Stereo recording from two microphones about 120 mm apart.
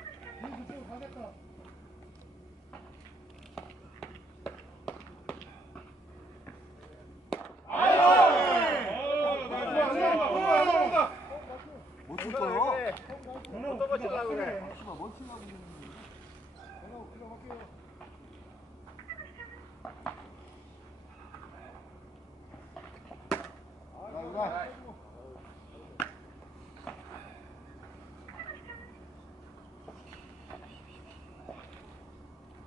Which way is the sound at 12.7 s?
5° left (ahead or behind).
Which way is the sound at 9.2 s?
15° left (ahead or behind).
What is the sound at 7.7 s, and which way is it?
Battle cry, 15° left (ahead or behind).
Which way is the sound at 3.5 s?
5° left (ahead or behind).